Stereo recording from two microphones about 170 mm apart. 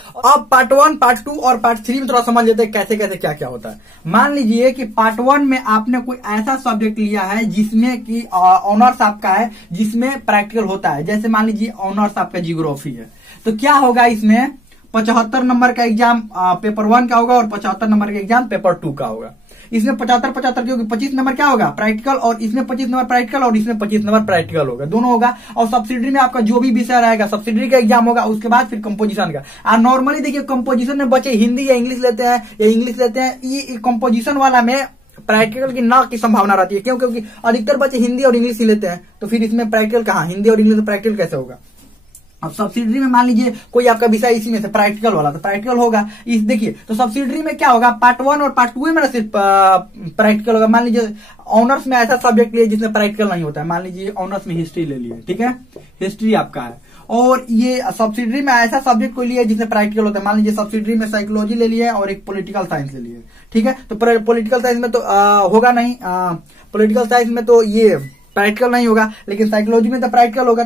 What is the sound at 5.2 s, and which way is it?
Speech, centre (ahead or behind).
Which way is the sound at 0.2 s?
15° right (ahead or behind).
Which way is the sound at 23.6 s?
10° right (ahead or behind).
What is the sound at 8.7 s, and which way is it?
Speech, 15° right (ahead or behind).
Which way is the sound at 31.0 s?
5° right (ahead or behind).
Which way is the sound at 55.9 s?
5° left (ahead or behind).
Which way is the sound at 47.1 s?
Centre (ahead or behind).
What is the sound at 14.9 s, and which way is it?
Speech, 5° right (ahead or behind).